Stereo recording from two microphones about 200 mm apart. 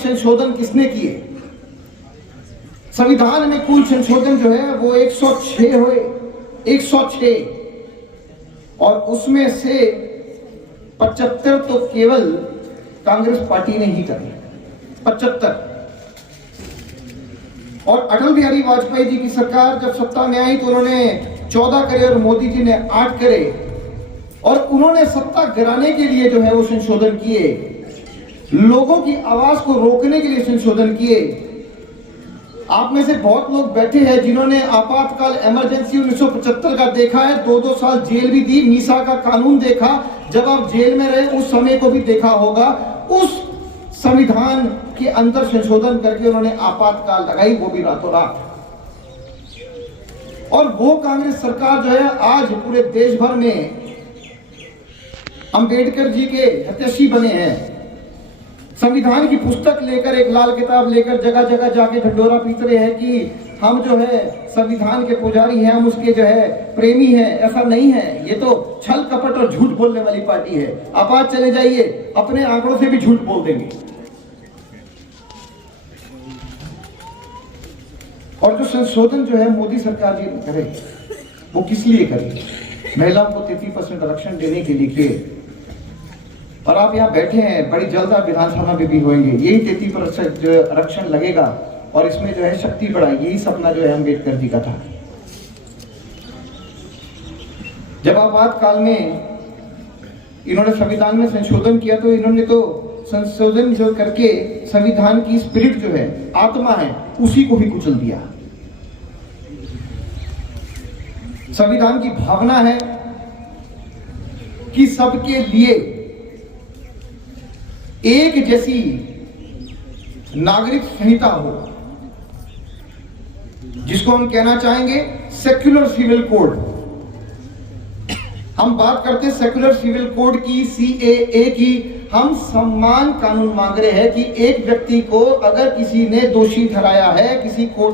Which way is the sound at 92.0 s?
50° left (ahead or behind).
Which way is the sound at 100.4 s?
45° left (ahead or behind).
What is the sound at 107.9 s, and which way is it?
Speech, 50° left (ahead or behind).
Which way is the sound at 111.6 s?
50° left (ahead or behind).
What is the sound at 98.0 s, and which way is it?
Speech, 50° left (ahead or behind).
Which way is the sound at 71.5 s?
50° left (ahead or behind).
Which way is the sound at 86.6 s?
50° left (ahead or behind).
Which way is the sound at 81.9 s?
50° left (ahead or behind).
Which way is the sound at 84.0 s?
50° left (ahead or behind).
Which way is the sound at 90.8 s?
50° left (ahead or behind).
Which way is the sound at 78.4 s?
45° left (ahead or behind).